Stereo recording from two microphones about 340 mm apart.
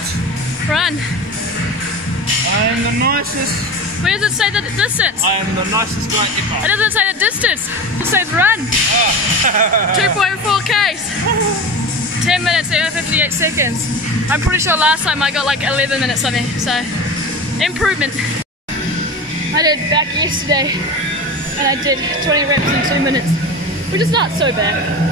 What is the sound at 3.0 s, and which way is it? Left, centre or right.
Speech, right.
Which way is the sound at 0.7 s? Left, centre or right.
Centre.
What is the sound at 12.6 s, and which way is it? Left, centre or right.
Speech, centre.